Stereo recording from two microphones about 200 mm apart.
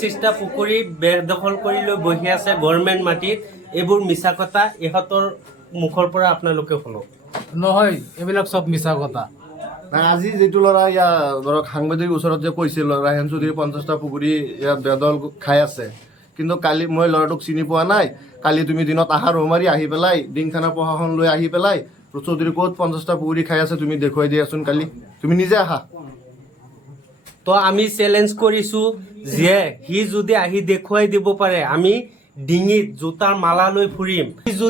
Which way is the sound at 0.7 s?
10° right (ahead or behind).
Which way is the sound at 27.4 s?
10° right (ahead or behind).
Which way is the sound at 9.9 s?
40° right (ahead or behind).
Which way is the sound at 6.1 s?
25° right (ahead or behind).